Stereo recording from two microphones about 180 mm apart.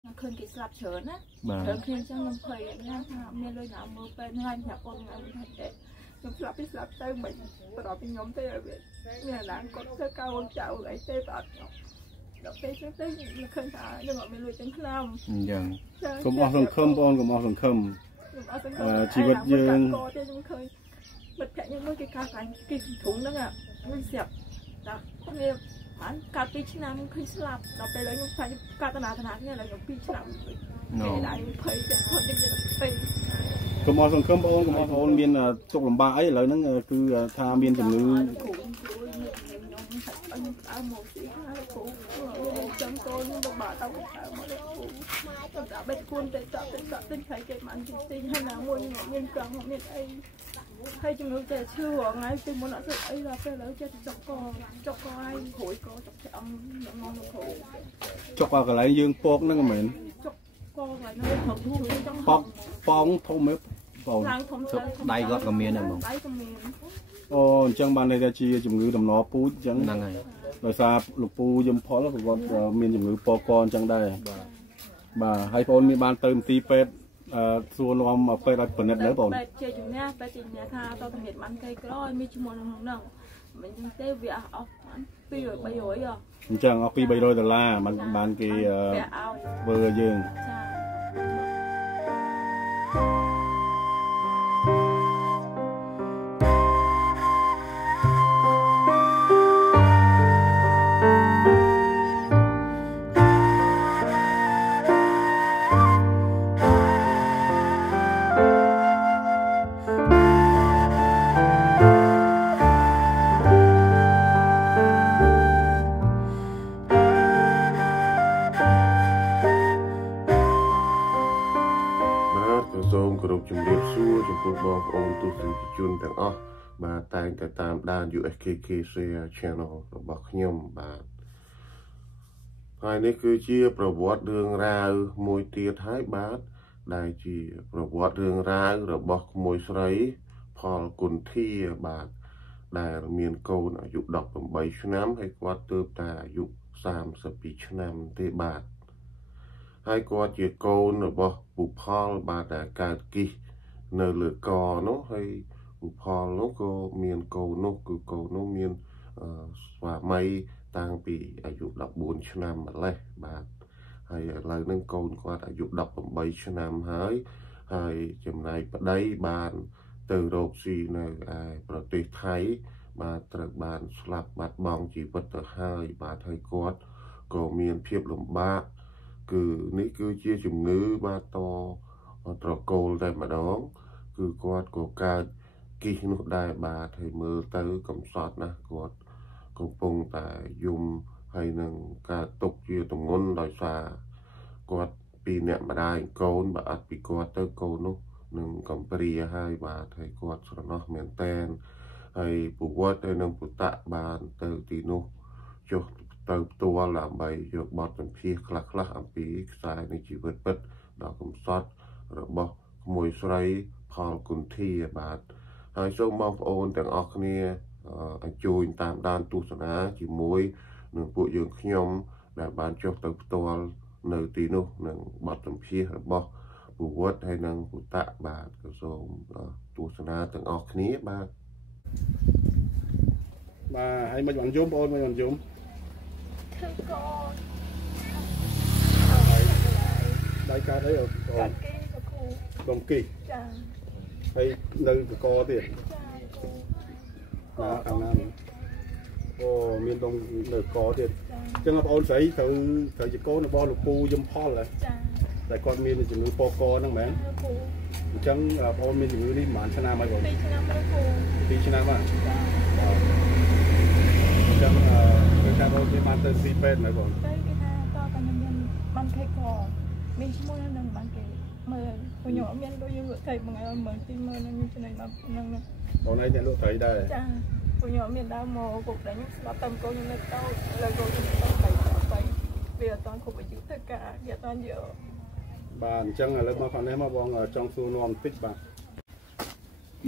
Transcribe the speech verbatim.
เคยกินสลับเฉินนะเฉินเพียงจังยังเคยนะเมียเลยหนาวมือเป็นงานแถวคนงานมันทันเด็กยังสลับไปสลับใจเหมือนตลอดเป็นย้อมเต้แบบเนี่ยหลังกดเธอเกาเจ้าไอ้เต้แบบดอกเต้เต้เต้มันเคยหายังบอกไม่รู้จังขนมอย่างก็มองสังคมบอลก็มองสังคมชีวิตยืนเคยบัดแผลยังไม่กินข้าวกันกินถุงนั่งอ่ะไม่เสียบแต่เนี่ยมันการปีชนะมันเคยสลับเราไปเลยยังใช้การตนาธนาที่อะไรอย่างปีชนะเก๋ได้เคยแต่คนยังจะเป็นก็มองสังคมบอลก็มองบอลเมียนตกลำบากไอ้เลยนั่นคือทาเมียนถึงมือเอาหมดสิฮะกูจังโตนี่บอกบ่าตาเอาหมดเลยกูแต่เป็นคนแต่จับเป็นจับเป็นใช้เก็บมันจริงๆให้หนามวยเงี้ยกลางเงี้ยไอ้ให้จังเลยแต่ชื่อว่าไงจังมันอะไรไอ้เราไปแล้วจะจกกอจกกอไอ้หอยกอจกแฉมน้องน้องเขาจกกออะไรยืงปอกนั่นก็เหมือนจกกออะไรนั่นของทุ่งจังปอกปองทุ่งไหมปองได้ก็กระเมียนนั่นหรอโอ้จังบ้านในแต่ชีจุ่มมือดำล้อปูจังนั่งไงโดยซาลูกปูยมพอแล้วก็มีจุ่มมือปอกรจังได้บ่าให้ปอนมีบ้านเติมตีเป็ดส่วนรวมไปได้ผลเน็ตเลยปอนเป็ดเจจุ่มเนี่ยเป็ดจริงเนี่ยค่ะตอนทำเห็ดมันไก่กล้อยมีชั่วโมงหนึ่งหนึ่งมันยังเต้เวียเอามันปีใบใบย่อยอ่ะจังเอาปีใบย่อยแต่ละมันบ้านกี่เบอร์ยืงมาแต่งแต่ตามด้าน ยู เอส เค เค ซี Channel ระบบขยมบาทภายในคือเชี่ยประวัติเรื่องราวมวยเตียท้ายบาทได้เชี่ยประวัติเรื่องราวระบบมวยใสพอกุนเทียบาทได้เมียนโกนอายุดอกเป็นใบชน้ำให้กวาดเติบแต่อายุสามสิบปีชน้ำเตบาทให้กวาดเชี่ยโกนระบบบุพอลบาทแต่การกิเนลือกอเนาะให้พอแล้วก็เมียนโกนกคือโกนกเมียนสว่าไม่ตั้งปีอายุดับบุญชนามมาเลยบาทให้อะไรนั่งโกนกว่าอายุดับใบชนามหายให้จำนายประได้บานเตอโรซีในประเทศไทยมาตระบานสลับบาดบองจีวัตหายบาทไทยกอดก็เมียนเพียบลำบากคือนี่คือเชี่ยจุ่มงื้อบาตอตระโกลได้มาดองคือกอดก็การกินได้บาทให้มือเต๋อกำสอดนะกอดกงปงแต่ยุมให้หนึ่งการตกเยื่อตรงง้นลอยซากอดปีเนี่ยมาได้โกนบาทปีกอดเต๋อโกนุหนึ่งกำปรีให้บาทให้กอดสระนอเหมือนแตนให้ปูวัดให้หนึ่งปุตตะบานเต๋อตีนุจกเต๋อตัวหลับใบยกบอดเป็นพีคลักลักอันปีสายในชีวิตปิดดอกกำสอดระบบมวยไซพอกุนที่บาทให้ส่งมองโอนแต่งออกเนี่ยจูนตามด้านตุสนาจีมวยหนึ่งปุยยืนขยมแต่บานจบตัวตัวหนึ่งตีนุหนึ่งบอดสัมพีระบบปูวัดให้หนึ่งปุตตะบาทก็ส่งตุสนาแต่งออกนี้บาทมาให้มาหย่อนยุ่มโอนมาหย่อนยุ่มได้การได้หรอดมกีให้นึกกอติดนะอันนั้นโอ้มีตรงนึกกอติดจังหวะโอนใส่ถือถือจะโก้ในบอลลูกปูยมพ่อเลยแต่ก่อนมีจะมือปอกอนั่งแม่จังโอนมีมือนี่หมานชนะมาก่อนปีชนะมาจังเป็นการโอนที่มันเติมซีเป็ดนะก่อนก็การยังยังบันไทยก่อนมีชั่วโมงนึงบันเกเมื่อคนหนุ่มเมียนโดยยืดไทยบางอย่างเหมือนที่เมื่อนั่งอยู่ที่ไหนมานั่งนั่งตอนนี้จะรู้ไทยได้จ้าคนหนุ่มเมียนดาวโมกุกได้ยังรับเติมโกยังไม่เต้าเลยโกยังไม่เต้าไปไปเดี๋ยวตอนขุดไปยืดตะกะเดี๋ยวตอนเยอะบ้านจังอะไรมาคนนี้มาบอกจองซูนอมติดบ้าน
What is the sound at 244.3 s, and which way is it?
Speech, 45° left (ahead or behind).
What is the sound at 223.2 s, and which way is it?
Speech, 10° right (ahead or behind).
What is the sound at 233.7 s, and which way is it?
Speech, 55° left (ahead or behind).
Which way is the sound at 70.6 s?
40° left (ahead or behind).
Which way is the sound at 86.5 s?
40° left (ahead or behind).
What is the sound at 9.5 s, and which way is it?
Speech, 10° left (ahead or behind).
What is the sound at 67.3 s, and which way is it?
A man's voice, 45° left (ahead or behind).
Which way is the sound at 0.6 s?
10° left (ahead or behind).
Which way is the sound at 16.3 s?
50° left (ahead or behind).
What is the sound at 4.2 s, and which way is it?
Speech, 5° left (ahead or behind).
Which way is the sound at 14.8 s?
5° left (ahead or behind).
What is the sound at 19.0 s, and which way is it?
Speech, 50° left (ahead or behind).